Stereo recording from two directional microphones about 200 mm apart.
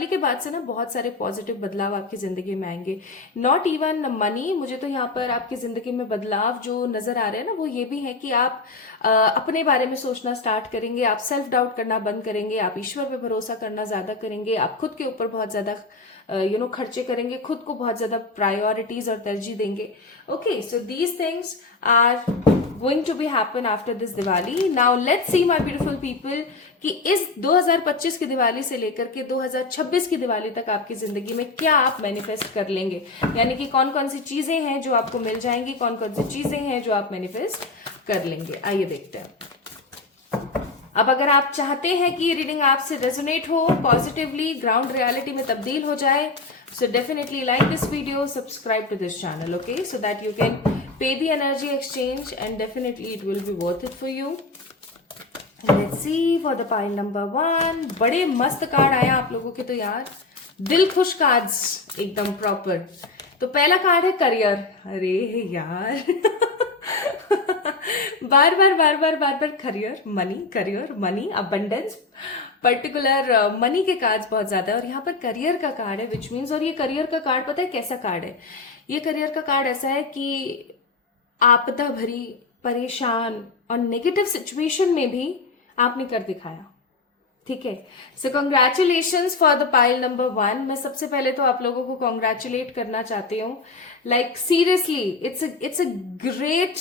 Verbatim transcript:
के बाद से ना बहुत सारे पॉजिटिव बदलाव आपकी जिंदगी में आएंगे। नॉट इवन मनी, मुझे तो यहाँ पर आपकी जिंदगी में बदलाव जो नजर आ रहे हैं ना वो ये भी है कि आप आ, अपने बारे में सोचना स्टार्ट करेंगे, आप सेल्फ डाउट करना बंद करेंगे, आप ईश्वर पे भरोसा करना ज्यादा करेंगे, आप खुद के ऊपर बहुत ज्यादा यू नो खर्चे करेंगे, खुद को बहुत ज्यादा प्रायोरिटीज और तरजीह देंगे। Okay, so these things are going to be happen after this Diwali. Now let's see my beautiful people कि इस दो हज़ार पच्चीस की दिवाली से लेकर के दो हज़ार छब्बीस की दिवाली तक आपकी जिंदगी में क्या आप मैनिफेस्ट कर लेंगे, यानी कि कौन कौन सी चीजें हैं जो आपको मिल जाएंगी, कौन कौन सी चीजें हैं जो आप मैनिफेस्ट कर लेंगे। आइए देखते हैं। अब अगर आप चाहते हैं कि ये रीडिंग आपसे रेजोनेट हो, पॉजिटिवली ग्राउंड रियलिटी में तब्दील हो जाए, so definitely like this video, subscribe to this channel, okay, so that you can pay the energy exchange and definitely it will be worth it for you. Let's see for the pile number one. बड़े मस्त card आया आप लोगों के तो यार, दिल खुश कार्ड्स एकदम प्रॉपर। तो पहला कार्ड है करियर। अरे यार बार बार बार बार बार बार career, money, career, money, abundance, particular money के कार्ड्स बहुत ज्यादा है और यहाँ पर करियर का कार्ड है, विच मीन्स, और ये करियर का कार्ड पता है कैसा कार्ड है? ये करियर का कार्ड ऐसा है कि आपदा भरी, परेशान और नेगेटिव सिचुएशन में भी आपने कर दिखाया। ठीक है, सो congratulations for the pile number one. मैं सबसे पहले तो आप लोगों को कॉन्ग्रेचुलेट करना चाहती हूँ, like seriously it's it's a great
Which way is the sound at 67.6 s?
45° left (ahead or behind).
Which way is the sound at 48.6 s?
35° left (ahead or behind).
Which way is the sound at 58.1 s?
40° left (ahead or behind).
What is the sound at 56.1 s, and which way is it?
A woman's voice, 40° left (ahead or behind).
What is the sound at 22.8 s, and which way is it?
A woman's voice, 30° left (ahead or behind).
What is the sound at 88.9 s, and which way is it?
A woman's voice, 45° left (ahead or behind).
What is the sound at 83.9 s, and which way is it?
A woman's voice, 45° left (ahead or behind).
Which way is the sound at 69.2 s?
25° left (ahead or behind).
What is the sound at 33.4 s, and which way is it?
A woman's voice, 30° left (ahead or behind).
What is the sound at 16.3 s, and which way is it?
A woman's voice, 25° left (ahead or behind).